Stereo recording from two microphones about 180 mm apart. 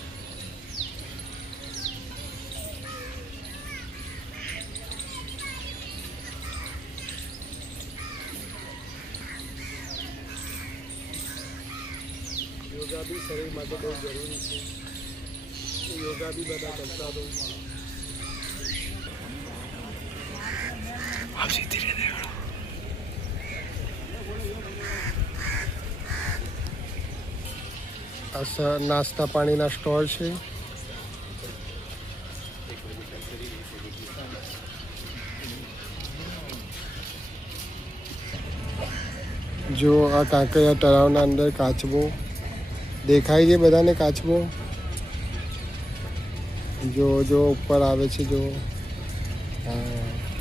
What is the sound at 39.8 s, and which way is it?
Speech, 5° left (ahead or behind).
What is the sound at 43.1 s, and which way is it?
Speech, centre (ahead or behind).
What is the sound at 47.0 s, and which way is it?
Speech, 5° left (ahead or behind).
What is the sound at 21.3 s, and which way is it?
Whispering, 30° left (ahead or behind).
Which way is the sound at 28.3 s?
5° left (ahead or behind).